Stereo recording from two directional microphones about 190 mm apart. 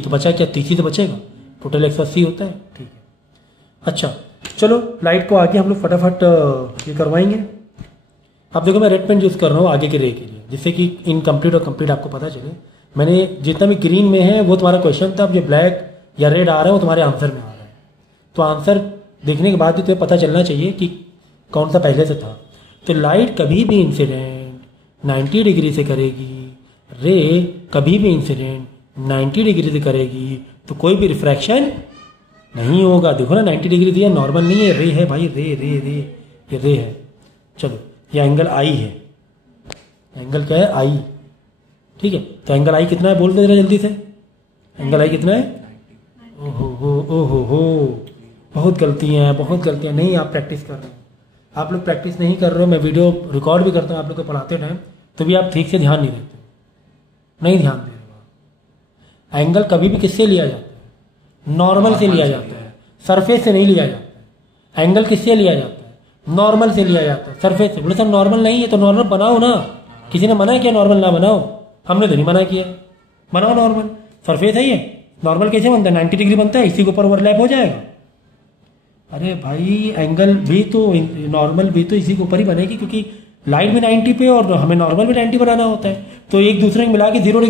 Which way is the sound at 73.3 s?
45° left (ahead or behind).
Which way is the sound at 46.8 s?
25° left (ahead or behind).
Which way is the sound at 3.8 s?
25° left (ahead or behind).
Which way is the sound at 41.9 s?
25° left (ahead or behind).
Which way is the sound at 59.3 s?
25° left (ahead or behind).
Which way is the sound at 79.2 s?
45° left (ahead or behind).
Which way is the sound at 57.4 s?
25° left (ahead or behind).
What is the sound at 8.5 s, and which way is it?
A man's voice, 25° left (ahead or behind).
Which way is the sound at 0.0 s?
25° left (ahead or behind).